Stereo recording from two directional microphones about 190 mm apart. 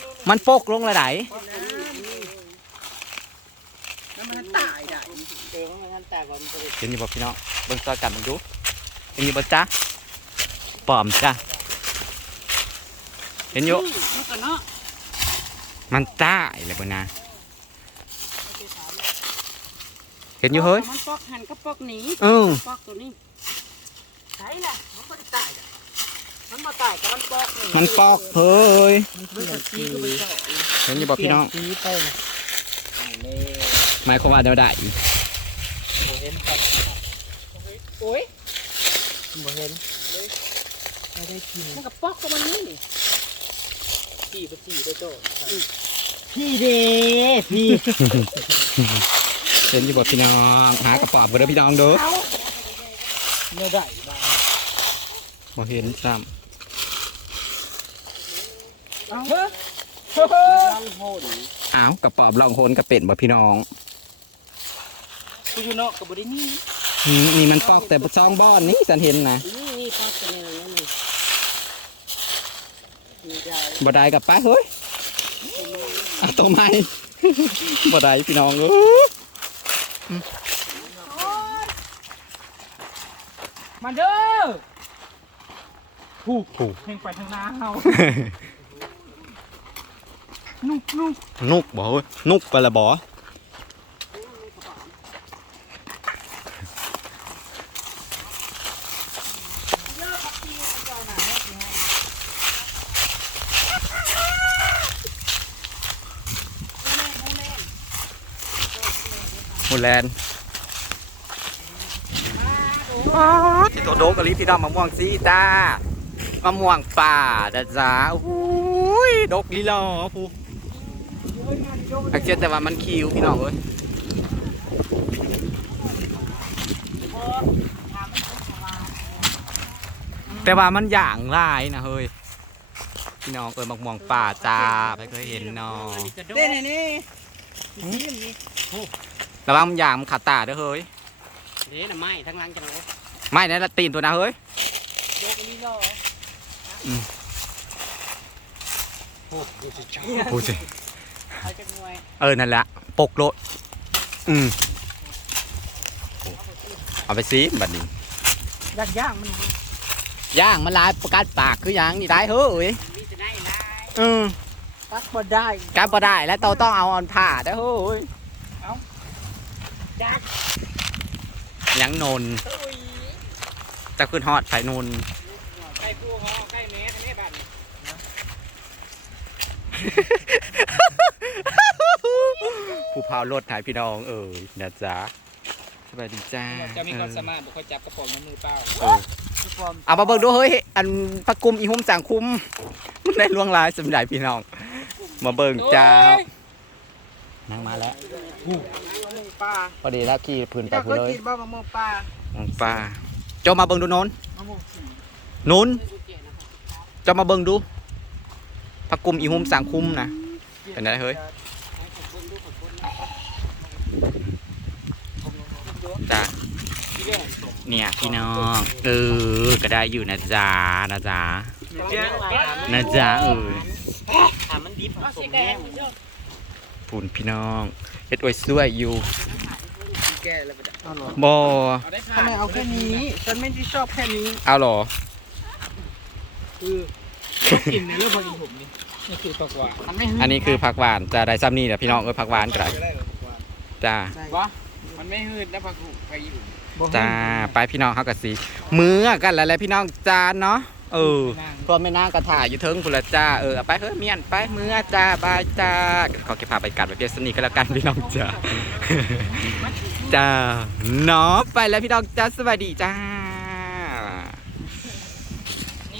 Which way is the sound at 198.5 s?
65° left (ahead or behind).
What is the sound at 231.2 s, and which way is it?
Speech, 10° left (ahead or behind).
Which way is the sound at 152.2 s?
15° left (ahead or behind).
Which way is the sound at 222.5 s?
10° left (ahead or behind).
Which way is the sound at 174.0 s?
10° left (ahead or behind).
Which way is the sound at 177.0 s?
40° right (ahead or behind).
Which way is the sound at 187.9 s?
30° left (ahead or behind).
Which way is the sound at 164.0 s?
15° left (ahead or behind).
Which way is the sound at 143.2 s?
5° left (ahead or behind).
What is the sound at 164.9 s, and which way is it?
Speech, 20° right (ahead or behind).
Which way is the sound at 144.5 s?
30° right (ahead or behind).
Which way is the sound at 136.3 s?
35° right (ahead or behind).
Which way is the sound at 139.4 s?
Centre (ahead or behind).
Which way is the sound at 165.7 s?
10° left (ahead or behind).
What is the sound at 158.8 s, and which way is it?
Speech, 5° right (ahead or behind).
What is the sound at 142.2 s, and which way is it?
Speech, 30° left (ahead or behind).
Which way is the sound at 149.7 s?
65° left (ahead or behind).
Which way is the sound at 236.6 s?
25° left (ahead or behind).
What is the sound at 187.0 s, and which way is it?
Speech, 55° left (ahead or behind).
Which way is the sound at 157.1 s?
15° left (ahead or behind).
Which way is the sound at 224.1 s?
55° left (ahead or behind).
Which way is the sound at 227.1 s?
10° left (ahead or behind).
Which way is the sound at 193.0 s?
15° left (ahead or behind).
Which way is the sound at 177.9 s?
Centre (ahead or behind).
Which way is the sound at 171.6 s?
Centre (ahead or behind).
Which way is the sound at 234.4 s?
15° left (ahead or behind).